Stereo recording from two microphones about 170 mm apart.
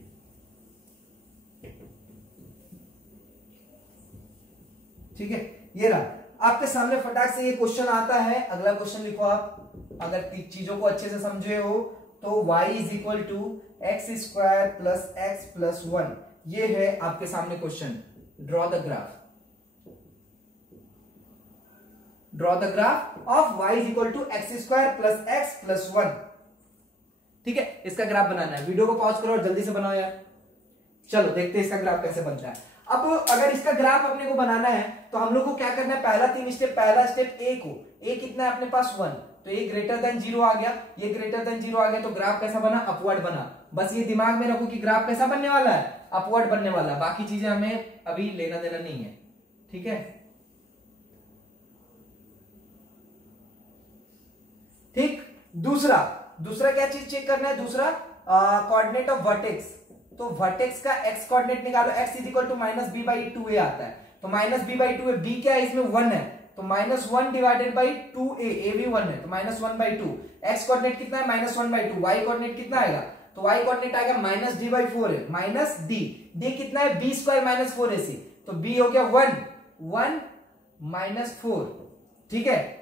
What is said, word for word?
ठीक है, ये रहा आपके सामने फटाक से ये क्वेश्चन आता है। अगला क्वेश्चन लिखो आप, अगर चीजों को अच्छे से समझे हो तो y is equal to x square plus x plus one, ये है आपके सामने question. Draw the graph, draw the graph of y is equal to x square plus x plus one. ठीक है, इसका ग्राफ बनाना है। वीडियो को पॉज करो और जल्दी से बनाओ यार। चलो देखते हैं इसका ग्राफ कैसे बनता है। अब अगर इसका ग्राफ अपने को बनाना है तो हम लोग को क्या करना है, पहला तीन स्टेप। पहला स्टेप ए को, ए कितना है अपने पास वन, तो ये ग्रेटर देन जीरो आ गया, ये ग्रेटर देन जीरो आ गया, तो ग्राफ कैसा बना, अपवर्ड बना। बस ये दिमाग में रखो कि ग्राफ कैसा बनने वाला है, अपवर्ड बनने वाला है। बाकी चीजें हमें अभी लेना देना नहीं है। ठीक है, ठीक। दूसरा दूसरा क्या चीज चेक करना है, दूसरा कोऑर्डिनेट ऑफ वर्टेक्स। तो वर्टेक्स का एक्स कोऑर्डिनेट निकालो, x is equal to minus B by two ए आता है, तो minus B by two A, B क्या है इसमें वन है, तो minus one divided by two ए, ए भी वन है, तो minus one by two. X coordinate कितना है, minus one by two. Y coordinate कितना आएगा, तो वाई कोऑर्डिनेट आएगा माइनस डी बाई फोर है, माइनस डी। डी कितना है, बी स्क्वायर माइनस फोर ए सी, तो बी हो गया वन, वन माइनस फोर। ठीक है,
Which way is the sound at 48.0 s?
Centre (ahead or behind).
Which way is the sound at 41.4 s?
15° left (ahead or behind).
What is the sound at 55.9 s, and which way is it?
Speech, 20° left (ahead or behind).